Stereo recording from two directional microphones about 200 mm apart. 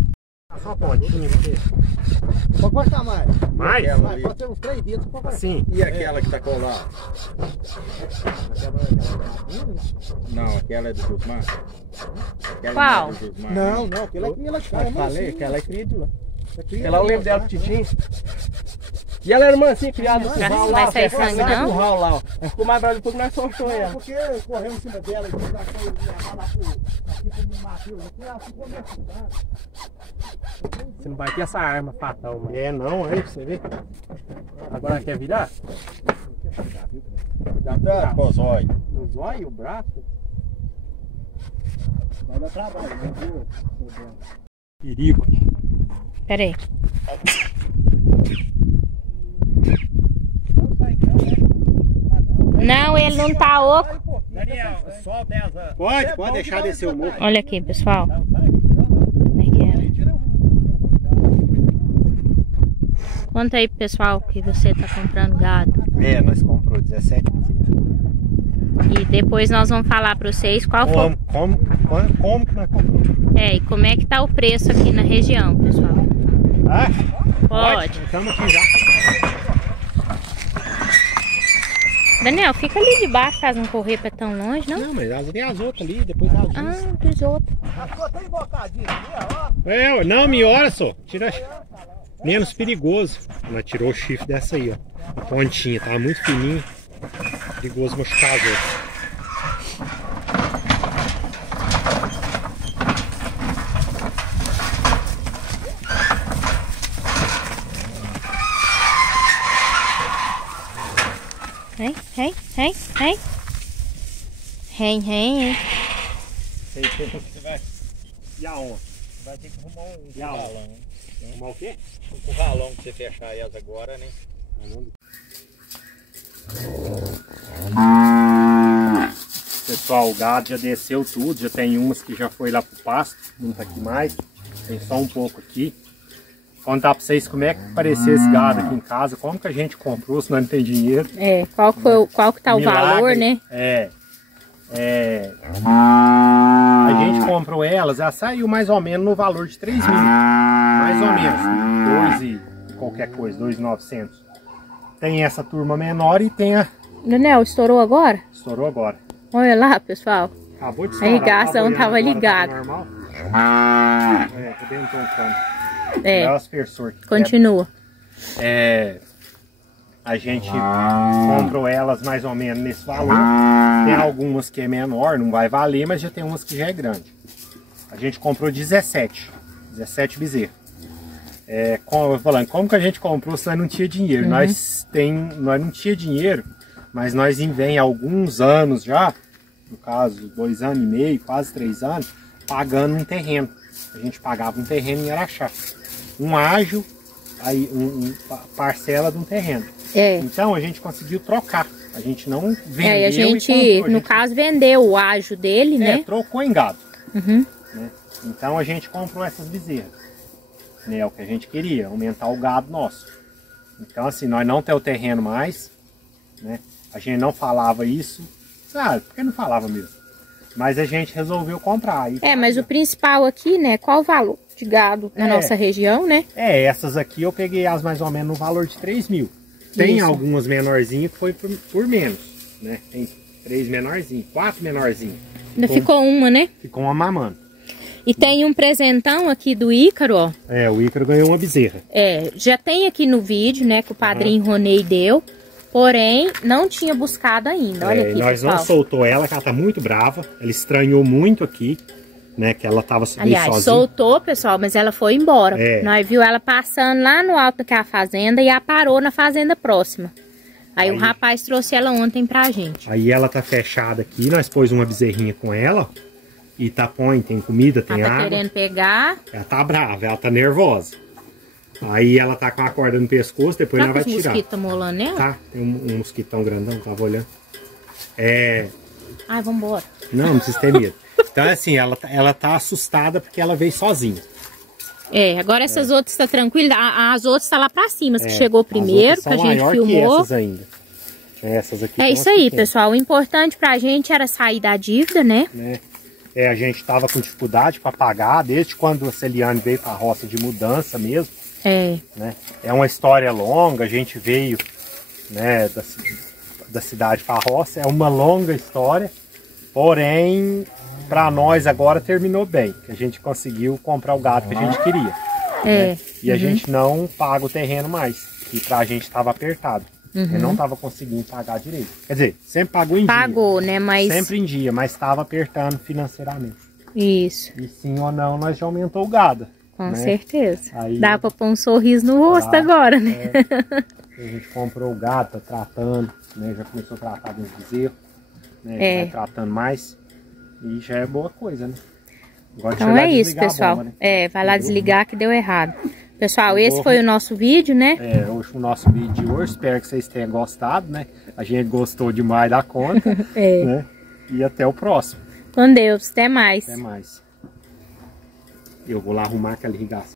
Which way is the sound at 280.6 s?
60° right (ahead or behind).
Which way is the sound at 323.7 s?
10° right (ahead or behind).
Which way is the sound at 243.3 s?
30° right (ahead or behind).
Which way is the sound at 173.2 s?
35° left (ahead or behind).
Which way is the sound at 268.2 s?
20° right (ahead or behind).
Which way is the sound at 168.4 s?
5° right (ahead or behind).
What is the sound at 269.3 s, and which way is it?
Speech, 55° right (ahead or behind).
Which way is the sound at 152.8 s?
5° right (ahead or behind).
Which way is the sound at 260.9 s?
25° right (ahead or behind).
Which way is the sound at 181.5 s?
5° right (ahead or behind).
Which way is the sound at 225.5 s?
20° right (ahead or behind).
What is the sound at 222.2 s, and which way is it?
A woman's voice, 25° right (ahead or behind).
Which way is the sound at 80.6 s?
25° left (ahead or behind).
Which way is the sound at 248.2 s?
35° right (ahead or behind).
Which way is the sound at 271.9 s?
50° right (ahead or behind).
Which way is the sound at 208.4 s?
Centre (ahead or behind).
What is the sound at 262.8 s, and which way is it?
Speech, 60° right (ahead or behind).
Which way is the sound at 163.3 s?
30° right (ahead or behind).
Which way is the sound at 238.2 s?
20° right (ahead or behind).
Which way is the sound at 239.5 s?
30° right (ahead or behind).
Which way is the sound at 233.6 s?
60° right (ahead or behind).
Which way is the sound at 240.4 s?
50° right (ahead or behind).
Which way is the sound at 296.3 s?
50° left (ahead or behind).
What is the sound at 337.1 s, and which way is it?
Speech, 5° left (ahead or behind).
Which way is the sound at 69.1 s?
Centre (ahead or behind).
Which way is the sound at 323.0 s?
10° right (ahead or behind).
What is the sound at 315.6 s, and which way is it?
Speech, 10° right (ahead or behind).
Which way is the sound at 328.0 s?
20° right (ahead or behind).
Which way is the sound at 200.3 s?
Centre (ahead or behind).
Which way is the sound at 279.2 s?
25° right (ahead or behind).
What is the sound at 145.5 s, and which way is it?
Moo, 30° left (ahead or behind).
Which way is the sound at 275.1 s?
50° right (ahead or behind).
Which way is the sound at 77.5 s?
5° left (ahead or behind).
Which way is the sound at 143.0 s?
20° right (ahead or behind).